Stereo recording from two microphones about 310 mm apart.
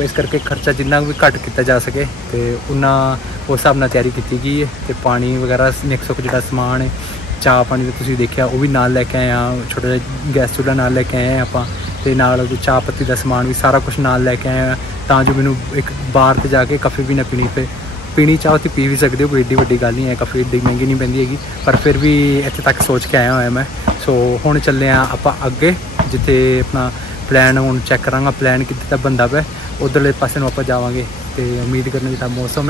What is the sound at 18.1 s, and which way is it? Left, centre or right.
Speech, centre.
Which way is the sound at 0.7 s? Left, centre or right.
Centre.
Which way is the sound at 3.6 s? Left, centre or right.
Centre.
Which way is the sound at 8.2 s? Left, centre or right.
Centre.